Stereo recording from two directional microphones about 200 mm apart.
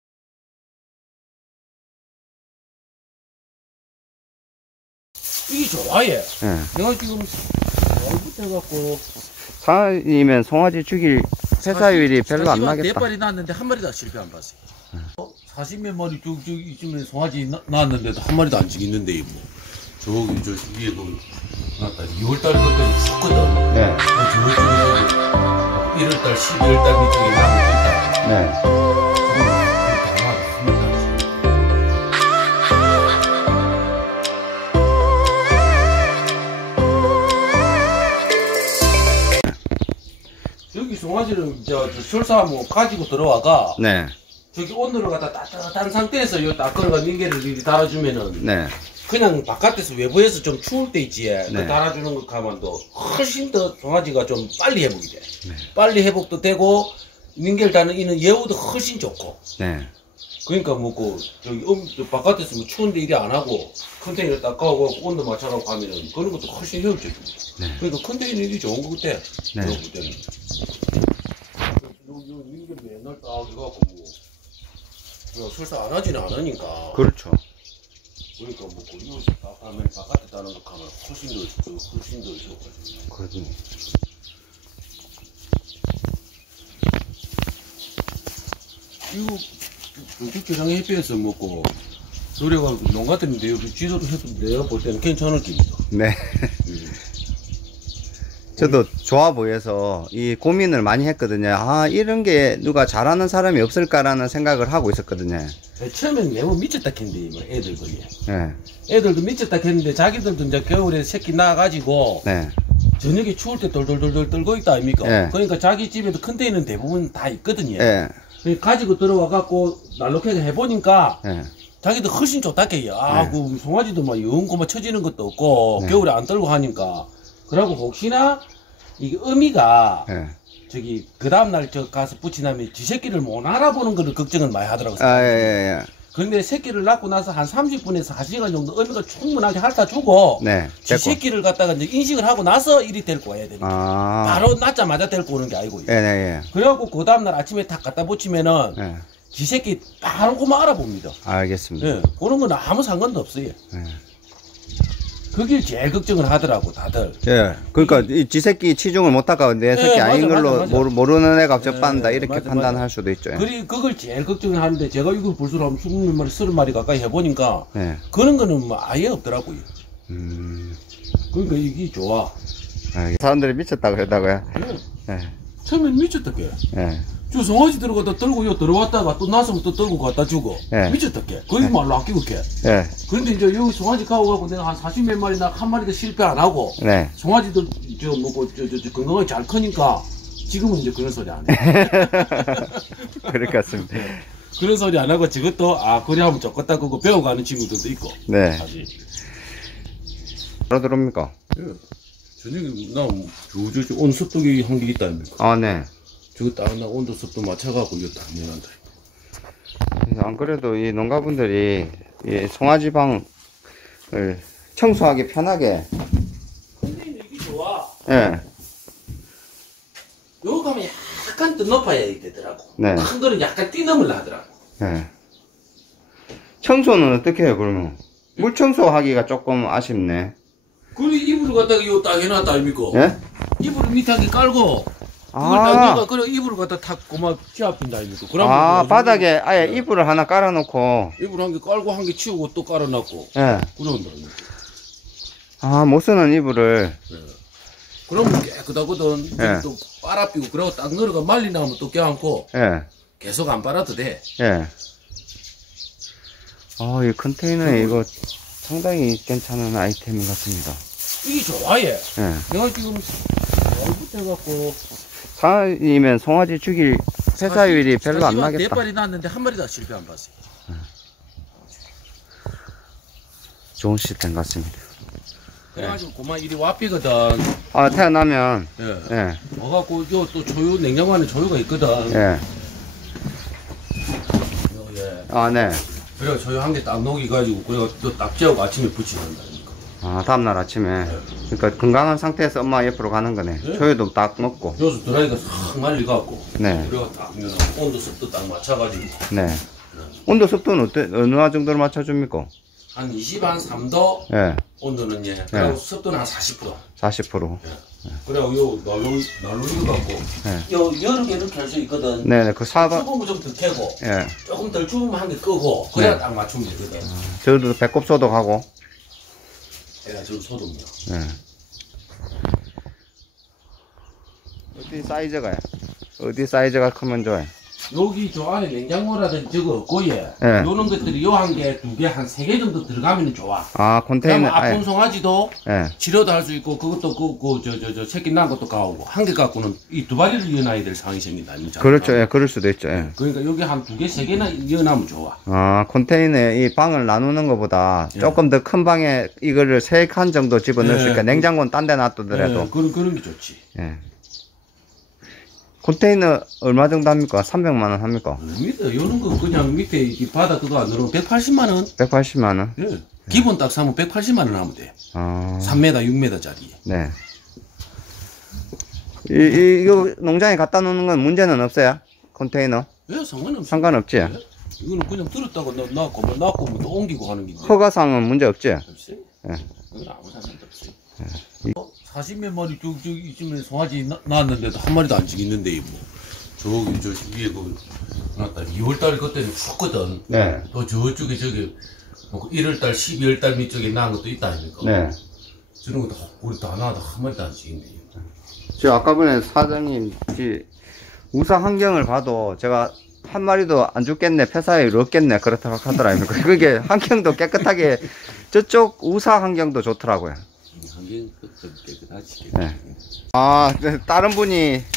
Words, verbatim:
이게 좋아, 얘. 네. 내가 지금 얼굴 해갖고. 산이면 송아지 죽일 폐사율이 별로 안 나겠다. 네 발이 났는데 한 마리도 실패 안 봤어요. 네. 사십몇 마리 쭉, 쭉, 이쯤에 송아지 나, 나왔는데도 한 마리도 안 죽이는데, 뭐. 저기, 저 위에 그, 났다. 이월달 것까지 죽거든. 네. 저 일월달, 십이월달 밑쪽에 나오고 있다. 네. 여기 송아지를 저, 저 설사하면 가지고 들어와가. 네. 저기 온도를 갖다 따뜻한 상태에서 요 딱 걸어가 민개를 이렇게 달아주면은. 네. 그냥 바깥에서 외부에서 좀 추울 때 있지. 네. 그 달아주는 거 가면도 훨씬 더 송아지가 좀 빨리 회복이 돼. 네. 빨리 회복도 되고, 민개를 다는 이는 예후도 훨씬 좋고. 네. 그러니까 뭐고, 저기 음, 저 바깥에서 뭐 추운데 이래 안 하고, 컨테이너 딱 가고 온도 맞춰가고 가면은 그런 것도 훨씬 효율적이고. 네. 그러니까 컨테이너 일이 좋은 거 같아. 네. 그런 그때는. 여기 민개 맨날 딱 해갖고 뭐, 설사 안 하지는 않으니까. 그렇죠. 그러니까 뭐 이거 딱 하면 바깥에 다는 거 하면 훨씬 더 좋고 훨씬 더 좋아가지고. 그래도. 이거 경축교장에 햇볕에서 먹고 저래가 농 같은데 여기 지도로 해도 내가 볼 때는 괜찮을 겁니다. 네. 음. 저도 좋아 보여서 이 고민을 많이 했거든요. 아, 이런 게 누가 잘하는 사람이 없을까라는 생각을 하고 있었거든요. 처음엔 매우 미쳤다 했는데, 뭐 애들도. 네. 애들도 미쳤다 했는데, 자기들도 이제 겨울에 새끼 낳아가지고, 네. 저녁에 추울 때 돌돌돌돌 떨고 있다 아닙니까? 네. 그러니까 자기 집에도 컨테이너는 대부분 다 있거든요. 네. 가지고 들어와갖고, 난로케를 해보니까, 네. 자기도 훨씬 좋다 해요. 아, 네. 그 송아지도 막 영고만 쳐지는 것도 없고, 네. 겨울에 안 떨고 하니까. 그러고 혹시나, 이게 어미가, 네. 저기 그 다음날 저 가서 붙이나면 지 새끼를 못 알아보는 거를 걱정을 많이 하더라고요. 아, 예, 예, 예. 그런데 새끼를 낳고 나서 한 삼십 분에서 한 시간 정도 어미가 충분하게 핥아주고, 네, 지 새끼를 갖다가 이제 인식을 하고 나서 이리 데리고 와야 되니까. 아. 바로 낳자마자 데리고 오는 게 아니고. 예, 예, 예. 그래갖고 그 다음날 아침에 탁 갖다 붙이면은, 예. 지 새끼 바로 그만 알아봅니다. 알겠습니다. 예. 그런 건 아무 상관도 없어요. 예. 그게 제일 걱정을 하더라고, 다들. 예. 그러니까, 이 지 새끼 치중을 못하고 내 새끼 예, 아닌 맞아, 걸로 맞아, 맞아. 모르는 애가 접받는다, 예, 이렇게 맞아, 판단할 맞아. 수도 있죠. 그리, 그걸 제일 걱정을 하는데, 제가 이걸 볼수록 한 이십 마리, 삼십 마리 가까이 해보니까, 예. 그런 거는 뭐 아예 없더라고요. 음. 그러니까 이게 좋아. 아, 사람들이 미쳤다 그랬다고요? 예. 예. 처음엔 미쳤다게. 예. 저 송아지 들어가다 들고 요 들어왔다가 또 나서면 또 들고 갖다 주고. 예. 미쳤다게. 거의 예. 말로 아끼고 게. 예. 그런데 이제 여기 송아지 가고 가고 내가 한 사십 몇 마리 나 한 마리도 실패 안 하고. 네. 송아지들 저 뭐고 저 저 저 건강하게 잘 크니까 지금은 이제 그런 소리 안 해. 그럴 것 같습니다. 네. 그런 소리 안 하고 저것도 아 그래 하면 좋겠다 그거 배워가는 친구들도 있고. 네. 사실. 바로 들어옵니까? 예. 저녁에 나 저 저 온도 습도기 한 개 있다 아닙니까? 아 네. 저거 딱 나 온도 습도 맞춰갖고 이거 딱 내간다. 안 그래도 이 농가분들이 이 송아지방을 청소하기 편하게. 근데 이게 좋아. 예. 요거 가면 약간 더 높아야 되더라고. 네. 큰 거는 약간 뛰넘으려 하더라고. 예. 청소는 어떻게 해요, 그러면? 물 청소하기가 조금 아쉽네. 그래, 이불을 갖다가 이거 딱 해놨다, 아닙니까? 예? 이불을 밑에 깔고, 그걸 아. 딱, 그래, 이불을 갖다 탁, 고막 치아핀다, 아닙니까? 아, 바닥에 아예 네. 이불을 하나 깔아놓고. 이불 한 개 깔고, 한 개 치우고 또 깔아놨고. 예. 그런다, 아닙니까? 아, 못 쓰는 이불을. 네. 그러면 깨끗하거든. 예. 또 빨아삐고, 그러고 딱 늘어가 말리 나면 또 껴안고. 예. 계속 안 빨아도 돼. 예. 어, 이 컨테이너에 이거 상당히 괜찮은 아이템 같습니다. 이게 좋아, 얘. 예. 내가 지금, 얼굴 해갖고. 사이면 송아지 죽일 폐사율이 별로 안 나겠다. 네 발이 났는데 한 마리 다 실패 안 봤어요. 예. 좋은 시스템 같습니다. 그래가지고 예. 고만 이리 와삐거든. 아, 태어나면. 예. 예. 와갖고, 요 또 조유, 냉장고 안에 조유가 있거든. 예. 요, 예. 아, 네. 그래가 저희 한 개 딱 녹이가지고 그래가 또 딱 재우고 아침에 붙이는다니까. 아, 다음날 아침에. 네. 그러니까 건강한 상태에서 엄마 옆으로 가는 거네. 네? 저희도 딱 먹고. 여기서 드라이가 싹 말리갖고. 네. 그래가 딱 온도 습도 딱 맞춰가지고. 네. 네. 온도 습도는 어때, 어느 정도로 맞춰줍니까? 한 이십삼 도. 네. 온도는 예. 그리고 네. 습도는 한 사십 퍼센트. 사십 퍼센트. 네. 네. 그래고 요 난로 난로 갖고. 네. 요 여러 개 이렇게 할 수 있거든. 네, 그 사바. 추운 거 좀 더 캐고. 네. 조금 덜 추우면 한 개 끄고. 그래야 네. 딱 맞추면 되거든. 아, 저도 배꼽 소독하고. 내가 지금 소독이요. 네. 어디 사이즈가? 어디 사이즈가 크면 좋아요? 여기 저 안에 냉장고라든지 저거 없고, 예. 네. 요런 것들이 요 한 개, 두 개, 한 세 개 정도 들어가면 좋아. 아, 컨테이너. 아픈 송아지도 네. 치료도 할 수 있고, 그것도 그, 그, 저, 저, 저, 새끼 난 것도 가오고, 한 개 갖고는 이 두 마리를 이어놔야 될 상황이 생긴다. 그렇죠, 예, 그럴 수도 있죠, 예. 그러니까 여기 한 두 개, 세 개나 이어놔면 좋아. 아, 컨테이너에 이 방을 나누는 것보다 예. 조금 더 큰 방에 이거를 세 칸 정도 집어넣을 수 있으니까 예. 냉장고는 딴 데 놔두더라도. 예, 그런, 그런 게 좋지. 예. 컨테이너 얼마 정도 합니까? 삼백만 원 합니까? 아닙니다. 이런 거 그냥 밑에 이 바닥 그거 안 넣으면 백팔십만 원. 백팔십만 원? 예. 네. 기본 딱 사면 백팔십만 원 하면 돼. 아. 삼 미터, 육 미터짜리. 네. 이, 이, 이거 농장에 갖다 놓는 건 문제는 없어요? 컨테이너? 예, 상관없지. 상관없지? 예. 이거는 그냥 들었다가 놔고, 뭐 놔고, 뭐 또 옮기고 하는 건데. 허가상은 문제 없지? 없어요. 예. 이건 아무 상관도 없어요. 예. 사십몇 마리 쭉쭉 있으면 송아지 나, 나왔는데도 한 마리도 안 찍있는데, 뭐. 저기, 저 위에 그, 나왔다. 이월달 그때는 춥거든. 네. 또 저쪽에 저기, 뭐 일월달, 십이월달 밑쪽에 나온 것도 있다 아닙니까? 네. 저런 것도 우리 다 나와도 한 마리도 안 찍있네. 저 아까 전에 사장님, 우사 환경을 봐도 제가 한 마리도 안 죽겠네, 폐사율 없겠네, 그렇다고 하더라고요. 그게 환경도 깨끗하게, 저쪽 우사 환경도 좋더라고요. 환경 깨끗하지. 네. 아, 다른 분이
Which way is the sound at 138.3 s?
35° left (ahead or behind).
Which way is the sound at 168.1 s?
35° left (ahead or behind).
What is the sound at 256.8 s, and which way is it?
Speech, 10° left (ahead or behind).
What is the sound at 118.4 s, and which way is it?
Speech, 35° left (ahead or behind).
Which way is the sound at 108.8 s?
45° left (ahead or behind).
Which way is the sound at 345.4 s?
5° left (ahead or behind).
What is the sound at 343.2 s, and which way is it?
Speech, 40° left (ahead or behind).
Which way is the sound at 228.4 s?
15° left (ahead or behind).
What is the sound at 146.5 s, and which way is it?
Speech, 30° left (ahead or behind).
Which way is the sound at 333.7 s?
5° left (ahead or behind).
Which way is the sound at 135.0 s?
15° left (ahead or behind).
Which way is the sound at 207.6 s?
55° right (ahead or behind).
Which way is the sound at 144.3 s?
35° left (ahead or behind).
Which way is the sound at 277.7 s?
5° left (ahead or behind).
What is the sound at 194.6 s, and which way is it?
Speech, 30° left (ahead or behind).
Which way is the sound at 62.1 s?
30° left (ahead or behind).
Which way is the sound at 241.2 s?
45° right (ahead or behind).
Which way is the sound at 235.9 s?
20° left (ahead or behind).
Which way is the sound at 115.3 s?
35° left (ahead or behind).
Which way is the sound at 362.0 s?
5° left (ahead or behind).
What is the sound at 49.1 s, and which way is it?
Speech, 35° left (ahead or behind).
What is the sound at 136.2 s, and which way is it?
Speech, 35° left (ahead or behind).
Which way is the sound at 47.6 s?
15° left (ahead or behind).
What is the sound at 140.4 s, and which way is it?
Speech, 15° left (ahead or behind).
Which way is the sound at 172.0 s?
40° left (ahead or behind).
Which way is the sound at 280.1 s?
60° left (ahead or behind).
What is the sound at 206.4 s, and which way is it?
Speech, 55° right (ahead or behind).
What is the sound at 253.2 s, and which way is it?
Speech, 60° right (ahead or behind).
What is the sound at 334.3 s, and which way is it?
Speech, 45° left (ahead or behind).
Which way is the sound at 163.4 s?
35° left (ahead or behind).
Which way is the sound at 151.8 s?
35° left (ahead or behind).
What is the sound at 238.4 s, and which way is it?
Speech, centre (ahead or behind).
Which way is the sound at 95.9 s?
Centre (ahead or behind).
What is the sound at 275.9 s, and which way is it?
Speech, 40° left (ahead or behind).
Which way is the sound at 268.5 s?
60° left (ahead or behind).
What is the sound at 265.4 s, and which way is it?
Speech, 5° right (ahead or behind).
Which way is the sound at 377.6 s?
5° left (ahead or behind).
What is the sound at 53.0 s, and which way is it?
Speech, 35° left (ahead or behind).